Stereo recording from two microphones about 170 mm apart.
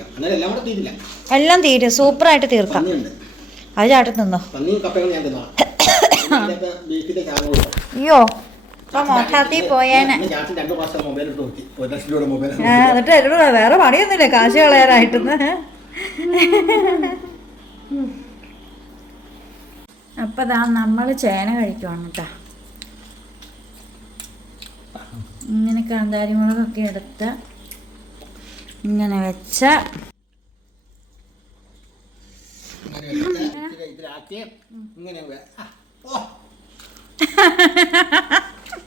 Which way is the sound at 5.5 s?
Centre (ahead or behind).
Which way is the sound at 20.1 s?
15° right (ahead or behind).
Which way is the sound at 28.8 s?
5° right (ahead or behind).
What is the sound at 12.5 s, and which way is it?
A woman's voice, 15° left (ahead or behind).